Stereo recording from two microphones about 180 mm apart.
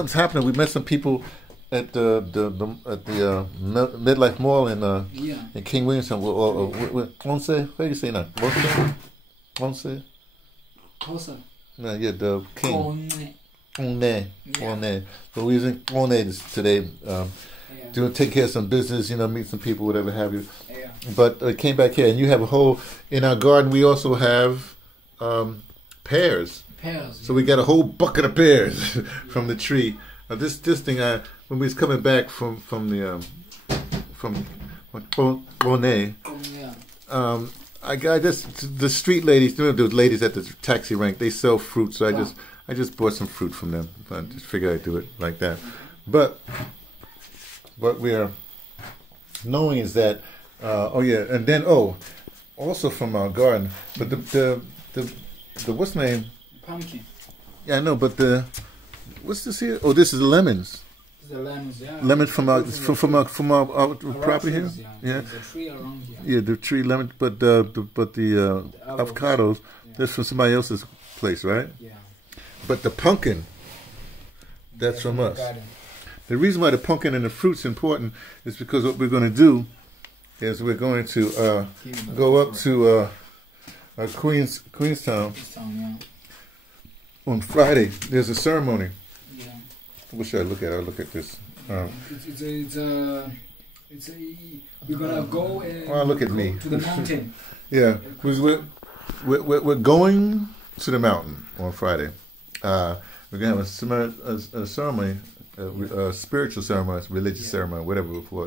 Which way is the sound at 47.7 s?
10° right (ahead or behind).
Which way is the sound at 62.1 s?
20° right (ahead or behind).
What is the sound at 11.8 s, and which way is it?
Speech, 5° right (ahead or behind).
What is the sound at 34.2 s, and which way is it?
Speech, 10° left (ahead or behind).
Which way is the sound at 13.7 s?
Centre (ahead or behind).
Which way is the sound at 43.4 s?
Centre (ahead or behind).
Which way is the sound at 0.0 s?
10° left (ahead or behind).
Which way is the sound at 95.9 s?
5° right (ahead or behind).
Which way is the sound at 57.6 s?
15° right (ahead or behind).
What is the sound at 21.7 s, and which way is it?
Speech, 10° right (ahead or behind).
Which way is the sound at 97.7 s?
45° right (ahead or behind).